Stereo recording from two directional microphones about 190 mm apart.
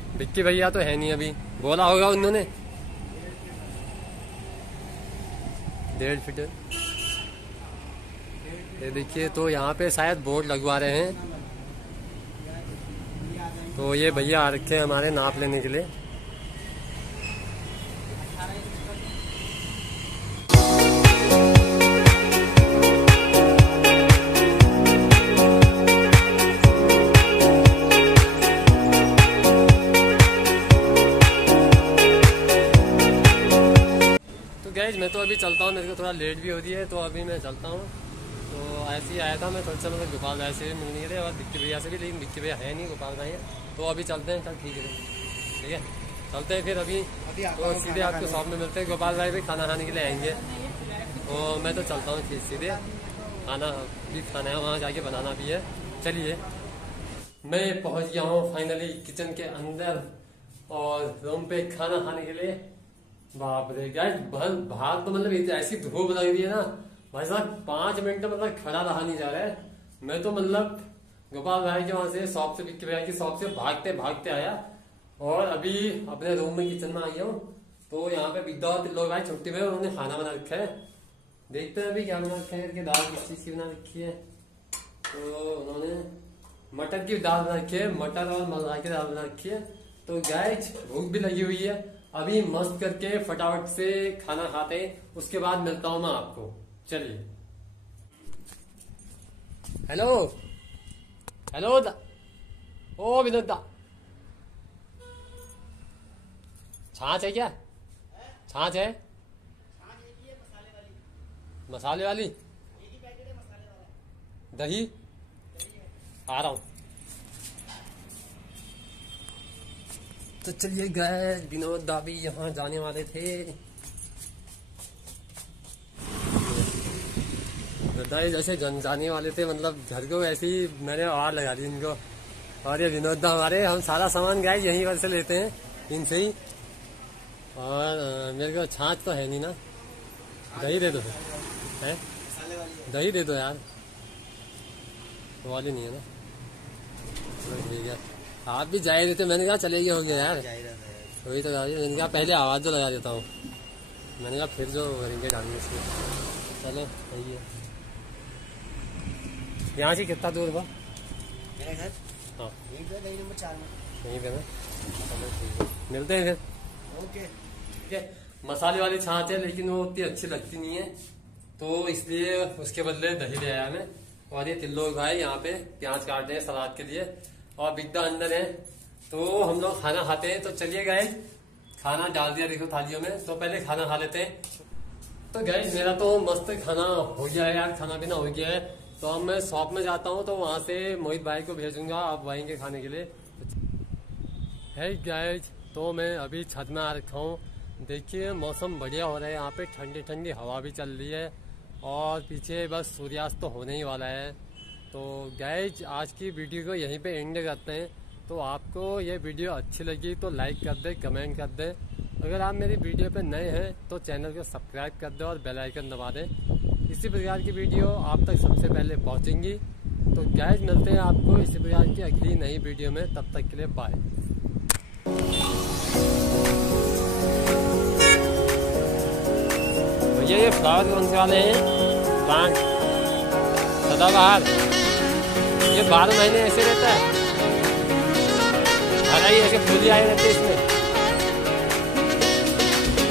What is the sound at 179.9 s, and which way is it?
A man's voice, centre (ahead or behind).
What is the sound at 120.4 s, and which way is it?
Speech, 15° left (ahead or behind).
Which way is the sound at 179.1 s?
10° left (ahead or behind).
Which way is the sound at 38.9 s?
Centre (ahead or behind).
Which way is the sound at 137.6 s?
25° left (ahead or behind).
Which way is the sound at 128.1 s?
15° left (ahead or behind).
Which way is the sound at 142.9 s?
25° left (ahead or behind).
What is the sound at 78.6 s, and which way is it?
Speech, 5° left (ahead or behind).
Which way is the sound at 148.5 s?
25° left (ahead or behind).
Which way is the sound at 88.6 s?
5° left (ahead or behind).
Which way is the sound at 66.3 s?
5° left (ahead or behind).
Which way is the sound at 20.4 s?
Centre (ahead or behind).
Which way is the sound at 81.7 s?
10° left (ahead or behind).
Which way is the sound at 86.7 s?
10° left (ahead or behind).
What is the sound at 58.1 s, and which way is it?
Speech, centre (ahead or behind).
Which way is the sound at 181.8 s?
10° right (ahead or behind).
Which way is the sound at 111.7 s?
Centre (ahead or behind).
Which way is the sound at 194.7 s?
5° left (ahead or behind).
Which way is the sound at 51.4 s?
5° left (ahead or behind).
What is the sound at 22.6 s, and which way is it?
Music, centre (ahead or behind).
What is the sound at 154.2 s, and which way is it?
Speech, 25° left (ahead or behind).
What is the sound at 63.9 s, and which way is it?
Speech, 5° left (ahead or behind).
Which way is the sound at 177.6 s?
Centre (ahead or behind).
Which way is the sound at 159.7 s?
10° left (ahead or behind).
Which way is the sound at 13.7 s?
10° left (ahead or behind).